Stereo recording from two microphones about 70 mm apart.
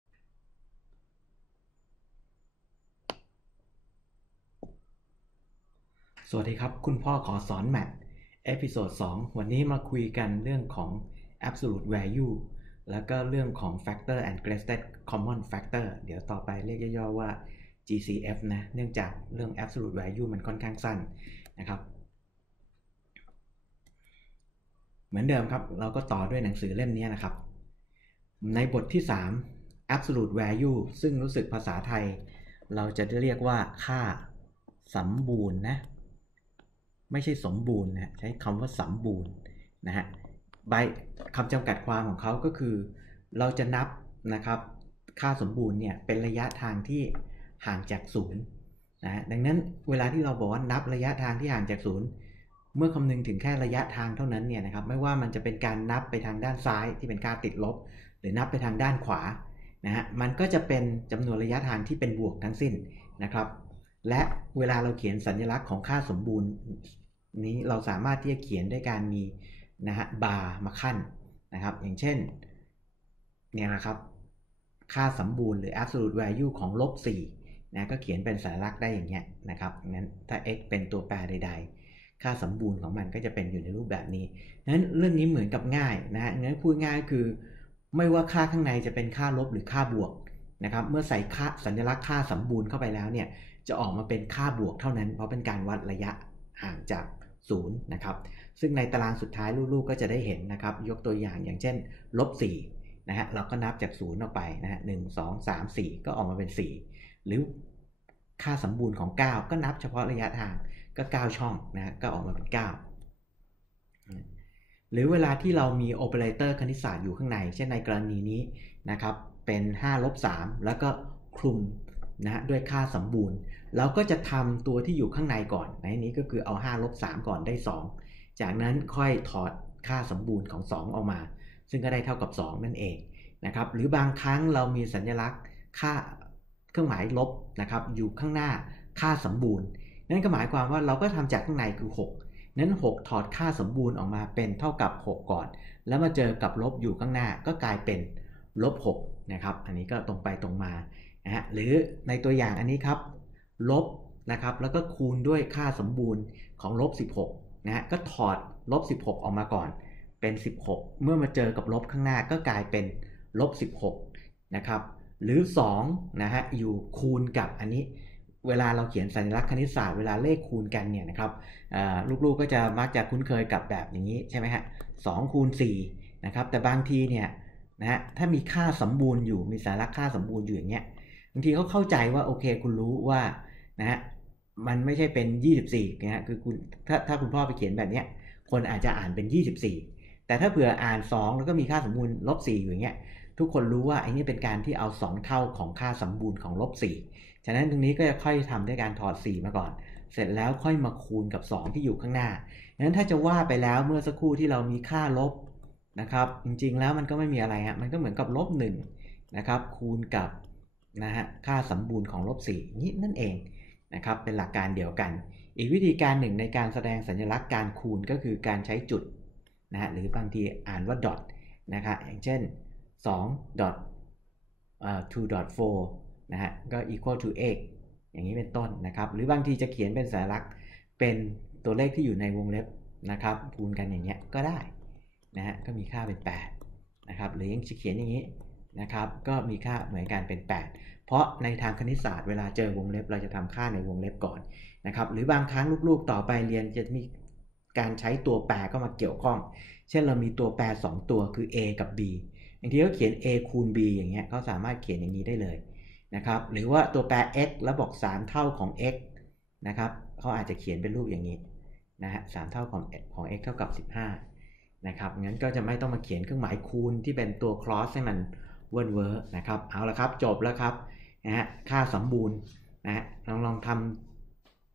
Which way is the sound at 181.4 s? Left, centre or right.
Right.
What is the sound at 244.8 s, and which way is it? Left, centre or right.
Speech, right.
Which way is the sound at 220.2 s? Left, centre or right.
Right.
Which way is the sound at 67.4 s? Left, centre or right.
Right.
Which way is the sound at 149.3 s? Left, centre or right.
Right.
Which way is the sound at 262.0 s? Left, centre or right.
Right.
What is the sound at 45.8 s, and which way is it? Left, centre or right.
Speech, right.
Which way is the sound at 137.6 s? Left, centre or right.
Right.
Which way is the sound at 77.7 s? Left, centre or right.
Right.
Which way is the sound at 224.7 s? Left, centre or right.
Right.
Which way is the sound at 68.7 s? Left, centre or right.
Right.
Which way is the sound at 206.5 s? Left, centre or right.
Right.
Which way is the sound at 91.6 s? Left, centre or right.
Right.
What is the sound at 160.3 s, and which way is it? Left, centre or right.
Speech, centre.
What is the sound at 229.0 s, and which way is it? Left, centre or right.
Speech, right.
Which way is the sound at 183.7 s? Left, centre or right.
Right.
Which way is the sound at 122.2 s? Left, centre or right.
Right.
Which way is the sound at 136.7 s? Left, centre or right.
Right.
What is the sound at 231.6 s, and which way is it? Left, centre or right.
Speech, right.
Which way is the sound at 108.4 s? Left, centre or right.
Right.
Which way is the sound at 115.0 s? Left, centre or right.
Right.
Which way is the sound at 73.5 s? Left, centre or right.
Right.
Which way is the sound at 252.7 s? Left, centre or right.
Right.